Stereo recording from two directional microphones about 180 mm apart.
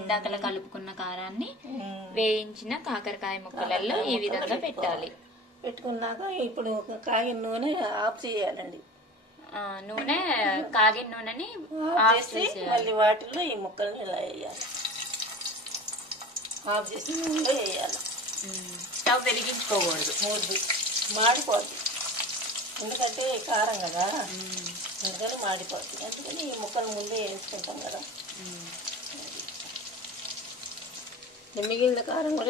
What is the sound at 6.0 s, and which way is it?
A woman's voice, 45° right (ahead or behind).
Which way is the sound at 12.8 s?
25° right (ahead or behind).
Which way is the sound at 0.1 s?
Centre (ahead or behind).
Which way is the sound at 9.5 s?
5° left (ahead or behind).